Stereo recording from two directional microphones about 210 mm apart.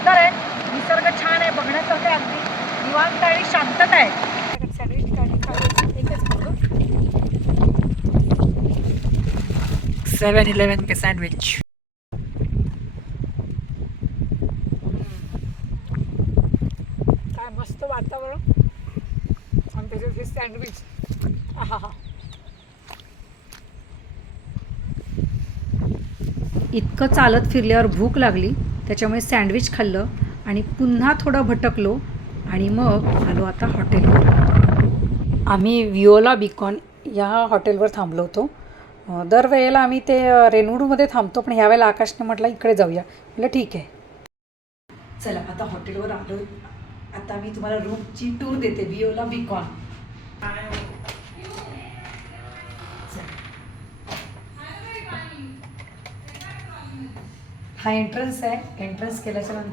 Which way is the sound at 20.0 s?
30° left (ahead or behind).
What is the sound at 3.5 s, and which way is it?
Stream, 5° left (ahead or behind).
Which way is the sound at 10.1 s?
5° left (ahead or behind).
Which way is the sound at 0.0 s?
10° left (ahead or behind).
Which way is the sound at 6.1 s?
15° left (ahead or behind).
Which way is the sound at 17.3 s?
30° left (ahead or behind).